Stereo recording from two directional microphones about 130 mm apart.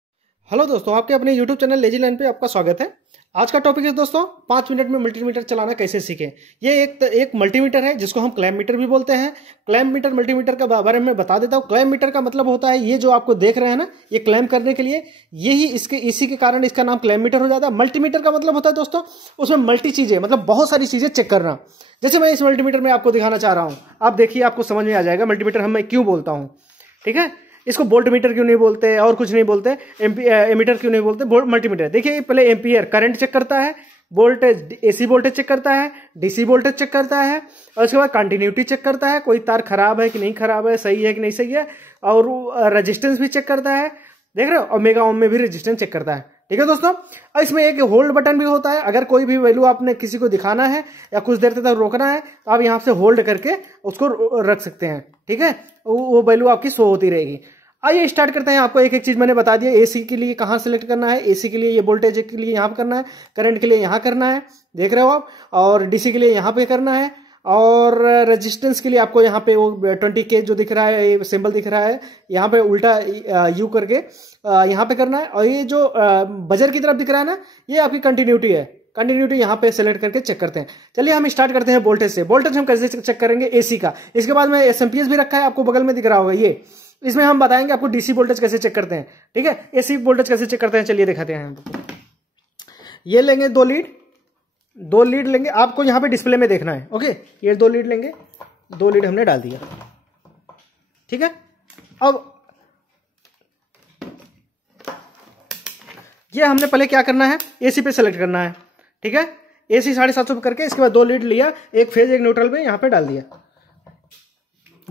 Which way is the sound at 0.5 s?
55° right (ahead or behind).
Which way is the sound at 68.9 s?
35° right (ahead or behind).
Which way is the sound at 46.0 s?
25° right (ahead or behind).